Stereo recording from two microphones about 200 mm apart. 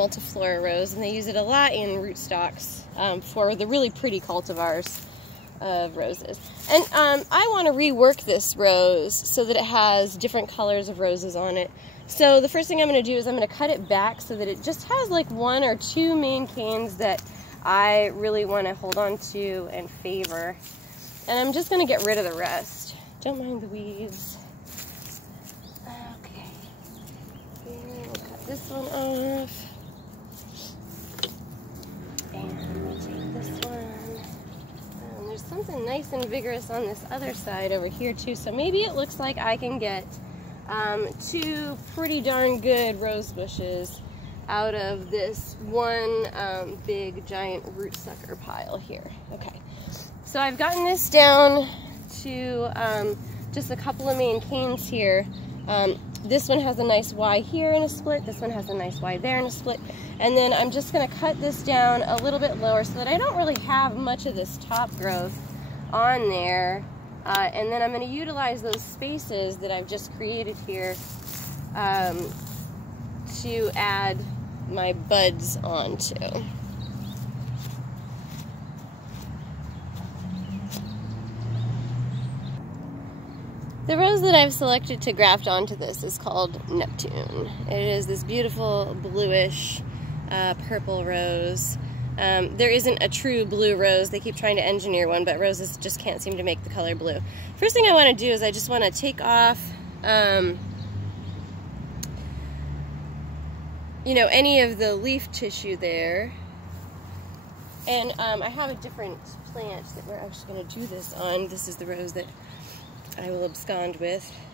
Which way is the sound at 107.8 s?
30° right (ahead or behind).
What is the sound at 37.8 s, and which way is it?
Speech, 30° left (ahead or behind).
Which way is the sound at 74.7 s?
35° left (ahead or behind).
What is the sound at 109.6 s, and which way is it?
Speech, 10° right (ahead or behind).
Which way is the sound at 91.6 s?
45° right (ahead or behind).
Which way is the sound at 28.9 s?
30° left (ahead or behind).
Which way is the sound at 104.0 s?
45° right (ahead or behind).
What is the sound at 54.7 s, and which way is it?
Speech, 30° left (ahead or behind).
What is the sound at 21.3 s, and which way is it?
A woman's voice, 20° left (ahead or behind).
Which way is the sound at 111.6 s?
50° right (ahead or behind).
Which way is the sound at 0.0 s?
45° left (ahead or behind).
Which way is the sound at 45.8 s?
5° left (ahead or behind).